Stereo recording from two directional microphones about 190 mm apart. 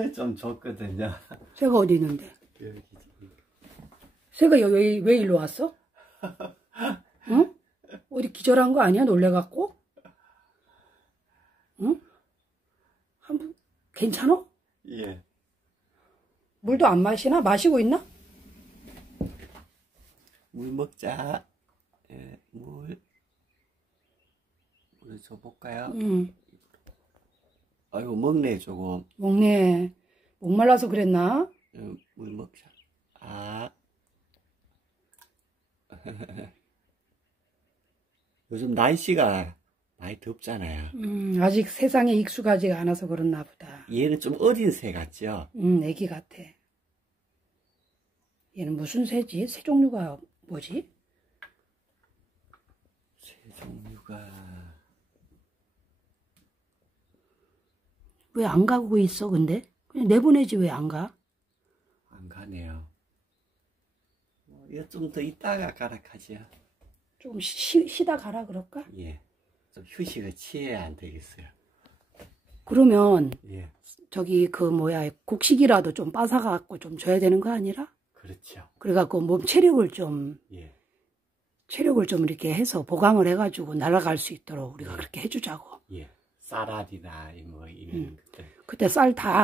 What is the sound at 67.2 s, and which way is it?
Speech, 5° right (ahead or behind).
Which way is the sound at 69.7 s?
55° right (ahead or behind).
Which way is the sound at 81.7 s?
10° right (ahead or behind).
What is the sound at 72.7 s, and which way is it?
Speech, 10° right (ahead or behind).